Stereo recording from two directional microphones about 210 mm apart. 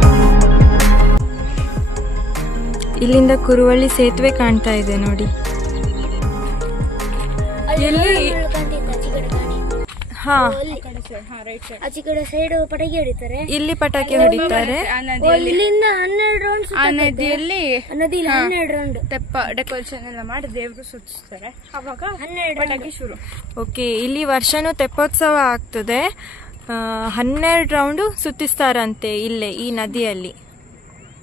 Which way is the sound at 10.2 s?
10° right (ahead or behind).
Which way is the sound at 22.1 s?
45° right (ahead or behind).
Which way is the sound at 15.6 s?
55° right (ahead or behind).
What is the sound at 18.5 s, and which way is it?
Speech, 45° right (ahead or behind).